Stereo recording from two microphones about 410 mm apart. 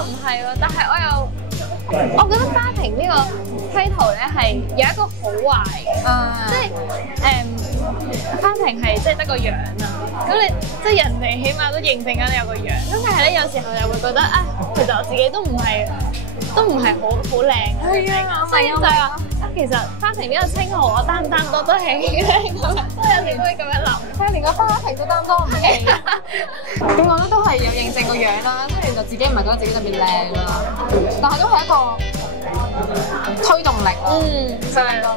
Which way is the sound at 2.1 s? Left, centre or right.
Right.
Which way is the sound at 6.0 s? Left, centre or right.
Left.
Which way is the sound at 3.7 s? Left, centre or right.
Right.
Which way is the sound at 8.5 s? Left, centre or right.
Right.